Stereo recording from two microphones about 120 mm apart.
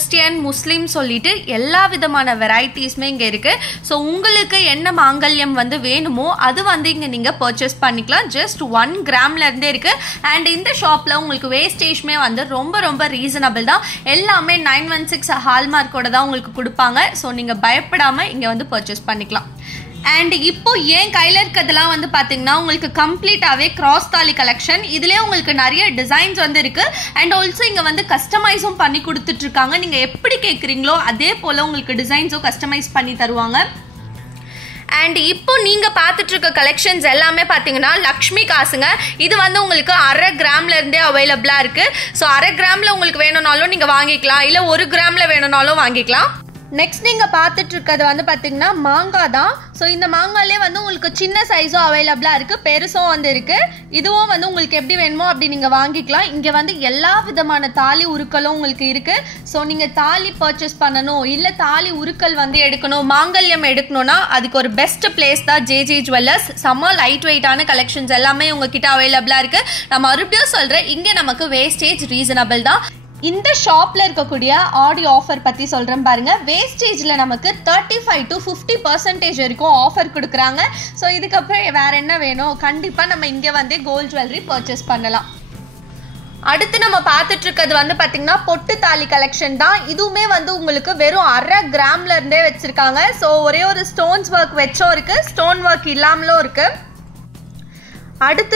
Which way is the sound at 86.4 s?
5° right (ahead or behind).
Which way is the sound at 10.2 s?
15° right (ahead or behind).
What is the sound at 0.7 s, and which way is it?
A woman's voice, 5° right (ahead or behind).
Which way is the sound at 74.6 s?
20° right (ahead or behind).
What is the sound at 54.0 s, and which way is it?
A woman's voice, 60° right (ahead or behind).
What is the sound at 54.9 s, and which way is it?
A woman's voice, 40° right (ahead or behind).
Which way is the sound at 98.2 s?
20° right (ahead or behind).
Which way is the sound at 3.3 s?
5° left (ahead or behind).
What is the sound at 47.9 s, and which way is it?
A woman's voice, 40° right (ahead or behind).